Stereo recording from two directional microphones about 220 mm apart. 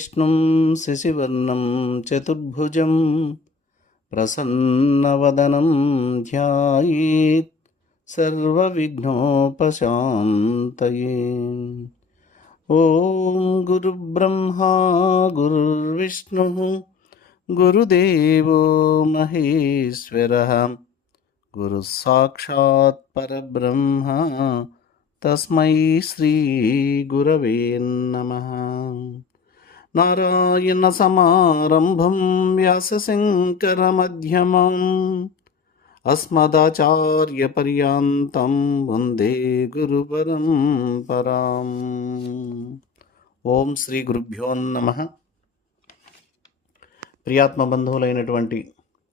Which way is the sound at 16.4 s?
40° left (ahead or behind).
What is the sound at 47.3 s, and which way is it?
Mantra, 40° left (ahead or behind).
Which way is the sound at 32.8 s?
40° left (ahead or behind).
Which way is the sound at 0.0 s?
30° left (ahead or behind).